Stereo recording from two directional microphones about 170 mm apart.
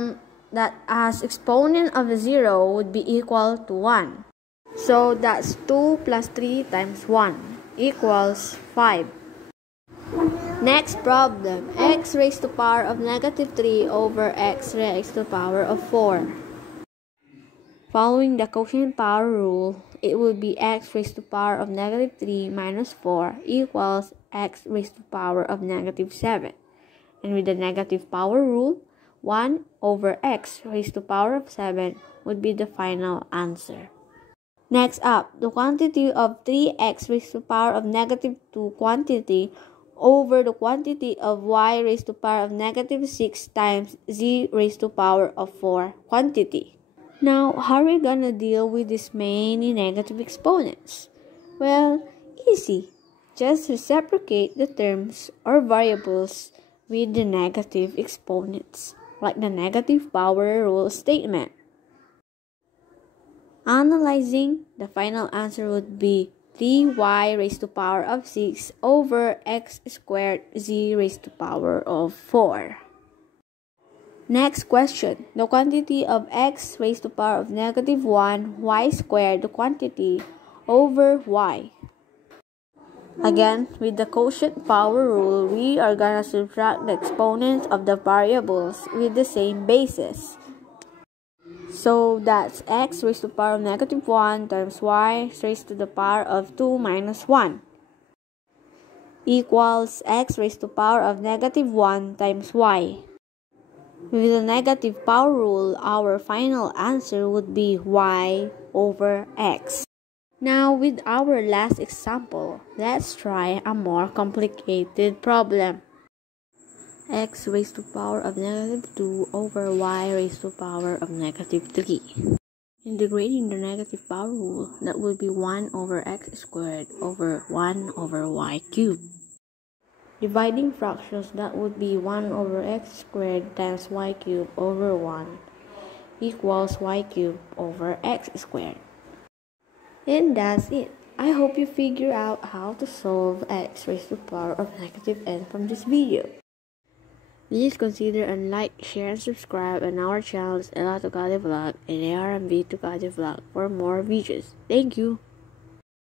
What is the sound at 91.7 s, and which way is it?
Speech, 15° left (ahead or behind).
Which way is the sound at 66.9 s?
25° left (ahead or behind).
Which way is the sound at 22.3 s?
15° left (ahead or behind).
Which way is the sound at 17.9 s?
25° left (ahead or behind).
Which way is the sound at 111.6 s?
25° left (ahead or behind).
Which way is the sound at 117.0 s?
25° left (ahead or behind).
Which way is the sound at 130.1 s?
25° left (ahead or behind).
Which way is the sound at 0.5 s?
20° left (ahead or behind).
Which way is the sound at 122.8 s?
20° left (ahead or behind).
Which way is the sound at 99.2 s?
25° left (ahead or behind).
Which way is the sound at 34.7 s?
20° left (ahead or behind).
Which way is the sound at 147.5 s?
20° left (ahead or behind).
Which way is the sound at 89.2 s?
10° left (ahead or behind).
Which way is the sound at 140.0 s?
35° left (ahead or behind).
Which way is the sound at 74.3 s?
20° left (ahead or behind).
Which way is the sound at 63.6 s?
25° left (ahead or behind).